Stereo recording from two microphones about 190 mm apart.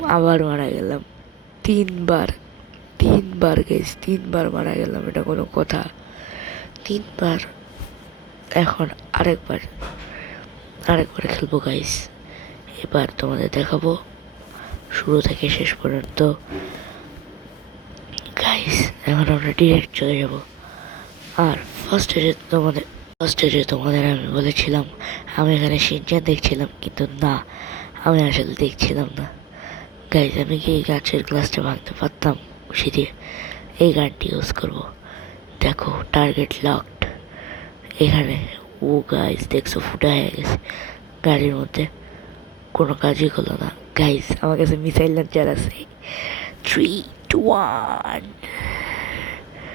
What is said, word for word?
আবার মারা গেলাম, তিনবার তিনবার গাইস, তিনবার মারা গেলাম, এটা কোনো কথা? তিনবার। এখন আরেকবার আরেকবার খেলবো গাইস। এবার তোমাদের দেখাবো শুরু থেকে শেষ পর্যন্ত গাইস। এখন আমরা ডিরেক্ট চলে যাব। আর ফার্স্টে যে তোমাদের ফার্স্টে যে তোমাদের আমি বলেছিলাম আমি এখানে শিনচান দেখছিলাম, কিন্তু না, আমি আসলে দেখছিলাম না গাইস। আমি কি এই গাছের গ্লাসটা ভাঙতে পারতাম খুশি দিয়ে? এই গানটি ইউজ করবো। দেখো টার্গেট লকড এখানে। ও গাইস দেখছো ফুটা হয়ে গেছে গাড়ির মধ্যে, কোনো কাজই হলো না গাইস। আমার কাছে মিসাইল লঞ্চার আছে। Three two one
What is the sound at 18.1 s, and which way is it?
Speech, 40° right (ahead or behind).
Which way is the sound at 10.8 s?
40° right (ahead or behind).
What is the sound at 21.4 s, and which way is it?
Speech, 40° right (ahead or behind).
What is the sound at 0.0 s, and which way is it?
A woman's voice, 40° right (ahead or behind).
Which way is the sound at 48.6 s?
45° right (ahead or behind).